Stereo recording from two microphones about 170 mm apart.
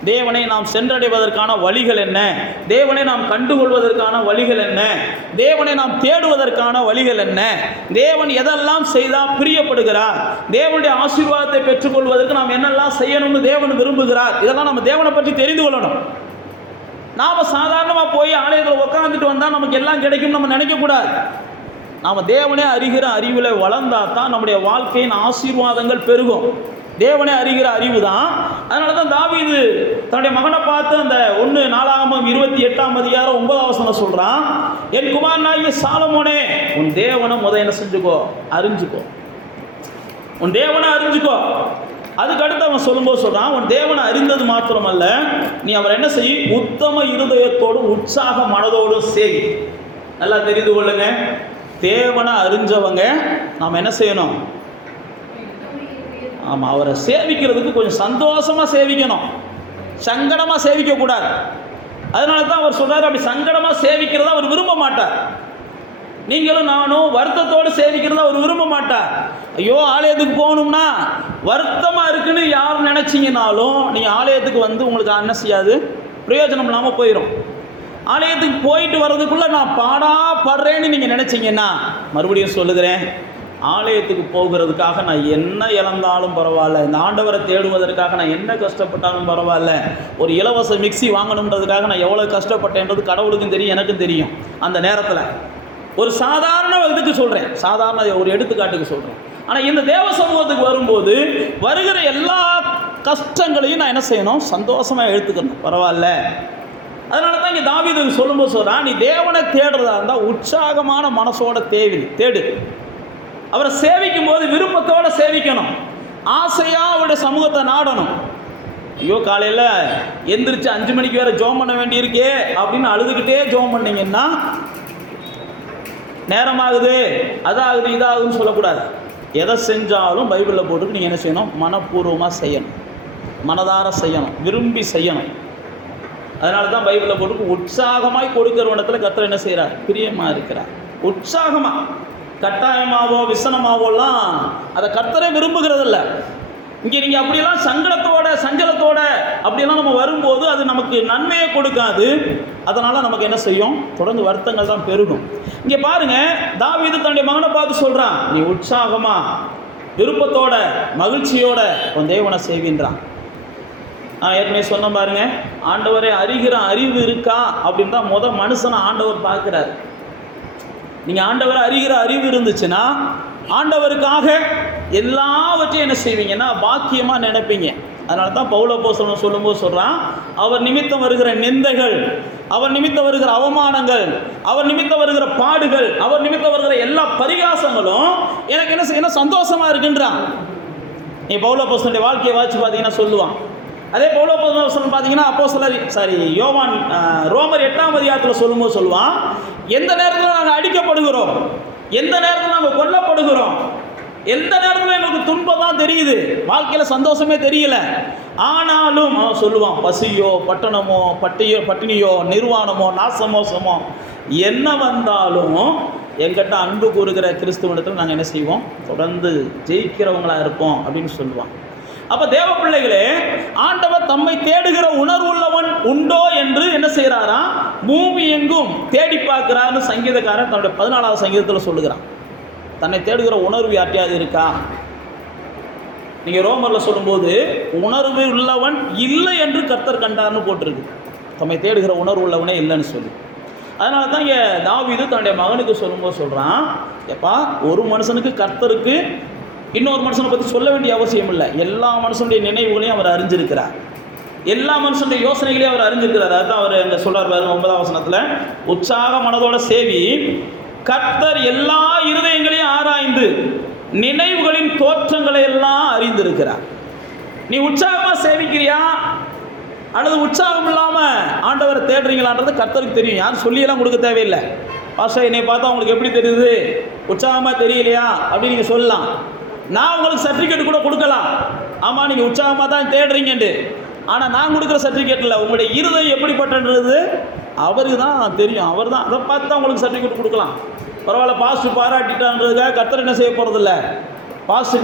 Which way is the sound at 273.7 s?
35° right (ahead or behind).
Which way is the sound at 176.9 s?
35° right (ahead or behind).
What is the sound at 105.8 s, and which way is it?
A man's voice, 15° right (ahead or behind).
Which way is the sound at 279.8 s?
35° right (ahead or behind).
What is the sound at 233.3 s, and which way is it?
A man's voice, 35° right (ahead or behind).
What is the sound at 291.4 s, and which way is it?
A man's voice, 35° right (ahead or behind).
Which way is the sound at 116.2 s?
30° right (ahead or behind).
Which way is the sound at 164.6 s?
35° right (ahead or behind).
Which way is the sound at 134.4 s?
35° right (ahead or behind).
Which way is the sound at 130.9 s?
20° right (ahead or behind).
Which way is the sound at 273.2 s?
15° right (ahead or behind).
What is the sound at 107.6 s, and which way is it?
A man's voice, 30° right (ahead or behind).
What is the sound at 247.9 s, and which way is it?
A man's voice, 20° right (ahead or behind).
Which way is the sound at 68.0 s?
30° right (ahead or behind).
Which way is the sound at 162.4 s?
35° right (ahead or behind).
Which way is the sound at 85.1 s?
30° right (ahead or behind).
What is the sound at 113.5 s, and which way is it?
A man's voice, 35° right (ahead or behind).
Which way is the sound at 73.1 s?
30° right (ahead or behind).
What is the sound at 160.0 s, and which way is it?
A man's voice, 30° right (ahead or behind).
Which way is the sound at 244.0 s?
35° right (ahead or behind).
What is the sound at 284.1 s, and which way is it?
A man's voice, 35° right (ahead or behind).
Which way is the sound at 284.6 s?
15° right (ahead or behind).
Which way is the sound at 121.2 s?
30° right (ahead or behind).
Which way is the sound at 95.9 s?
30° right (ahead or behind).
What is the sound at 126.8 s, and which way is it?
A man's voice, 15° right (ahead or behind).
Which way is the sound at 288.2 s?
35° right (ahead or behind).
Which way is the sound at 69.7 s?
35° right (ahead or behind).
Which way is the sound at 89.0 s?
30° right (ahead or behind).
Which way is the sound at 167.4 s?
35° right (ahead or behind).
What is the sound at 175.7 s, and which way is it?
Speech, 15° right (ahead or behind).